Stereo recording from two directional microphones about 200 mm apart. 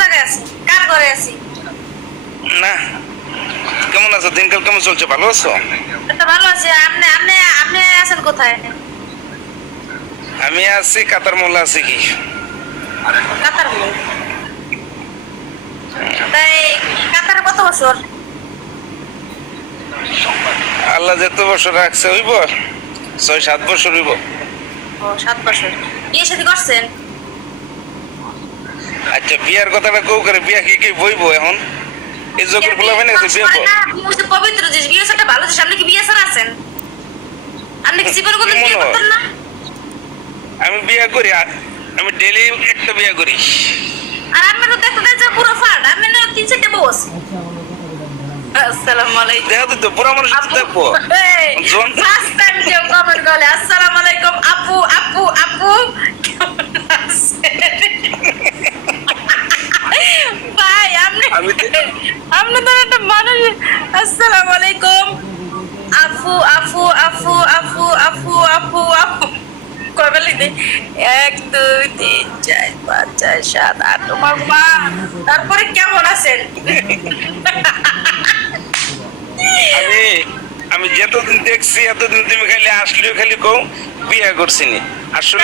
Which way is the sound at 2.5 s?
50° right (ahead or behind).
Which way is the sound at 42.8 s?
50° right (ahead or behind).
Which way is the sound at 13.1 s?
50° right (ahead or behind).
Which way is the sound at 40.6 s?
50° right (ahead or behind).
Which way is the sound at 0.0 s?
50° right (ahead or behind).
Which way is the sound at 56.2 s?
50° right (ahead or behind).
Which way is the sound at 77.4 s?
50° right (ahead or behind).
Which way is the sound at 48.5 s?
50° right (ahead or behind).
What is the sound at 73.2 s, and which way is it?
Speech, 50° right (ahead or behind).